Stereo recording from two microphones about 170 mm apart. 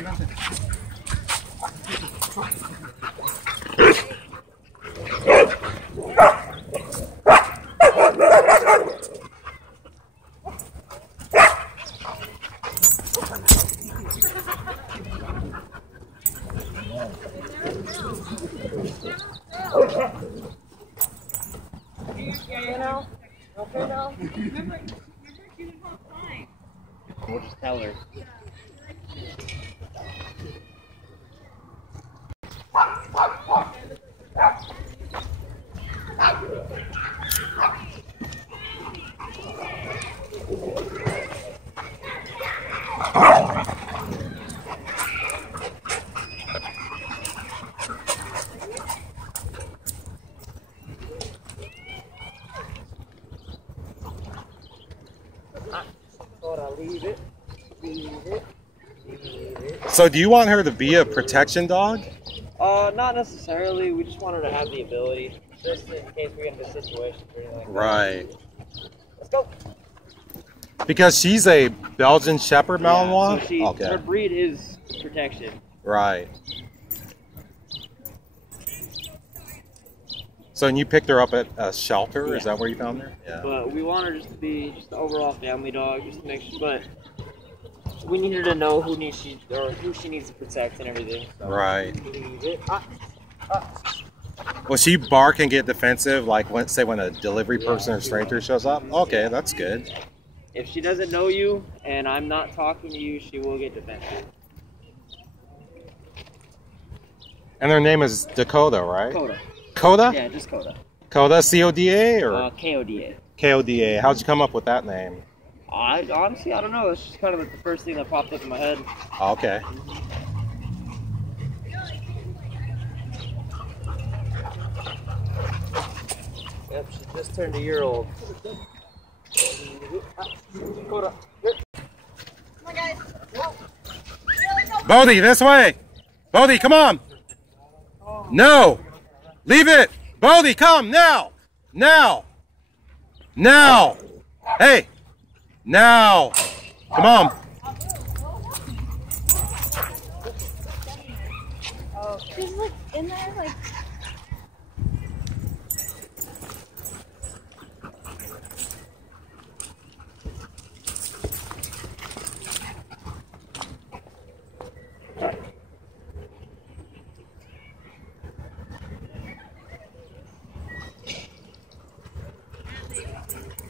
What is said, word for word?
Okay now? Okay now? Remember, remember she was not fine. We'll just tell her. Leave it, leave it, leave it. So do you want her to be a protection dog? Uh, not necessarily. We just want her to have the ability, just in case we get into situations or anything like that. Right. Let's go. Because she's a Belgian Shepherd Malinois? Yeah, so she, okay. Her breed is protection. Right. So and you picked her up at a shelter? Yeah. Is that where you found her? Yeah. But we want her just to be just an overall family dog, just to make sure. But we need her to know who needs she or who she needs to protect and everything. So. Right. Ah. Ah. Will she bark and get defensive, like when, say when a delivery yeah, person or stranger shows up? Okay, that's good. If she doesn't know you and I'm not talking to you, she will get defensive. And her name is Dakota, right? Dakota. Coda? Yeah, just Coda. Coda, C O D A or? Uh, K O D A. K O D A. How'd you come up with that name? I honestly, I don't know. It's just kind of like the first thing that popped up in my head. Okay. Yep, she just turned a year old. Coda. Come on, guys. Bodhi, this way. Bodhi, come on. No. Leave it! Bodhi, come! Now! Now! Now! Hey! Now! Come on! She's like in there, like.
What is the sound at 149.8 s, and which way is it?
Dog, 5° left (ahead or behind).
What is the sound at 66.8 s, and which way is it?
Speech, 25° left (ahead or behind).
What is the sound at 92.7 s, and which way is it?
Speech, 10° right (ahead or behind).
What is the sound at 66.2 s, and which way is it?
Speech, 35° left (ahead or behind).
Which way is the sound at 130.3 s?
30° left (ahead or behind).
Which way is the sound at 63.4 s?
45° left (ahead or behind).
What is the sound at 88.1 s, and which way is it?
Speech, 15° left (ahead or behind).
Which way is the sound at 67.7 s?
Centre (ahead or behind).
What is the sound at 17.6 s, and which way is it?
Boat, 50° right (ahead or behind).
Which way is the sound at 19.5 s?
25° right (ahead or behind).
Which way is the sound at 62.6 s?
35° left (ahead or behind).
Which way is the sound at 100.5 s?
55° left (ahead or behind).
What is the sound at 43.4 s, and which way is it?
Dog, 10° right (ahead or behind).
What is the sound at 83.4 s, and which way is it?
Speech, 55° left (ahead or behind).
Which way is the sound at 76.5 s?
40° right (ahead or behind).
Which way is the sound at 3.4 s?
60° left (ahead or behind).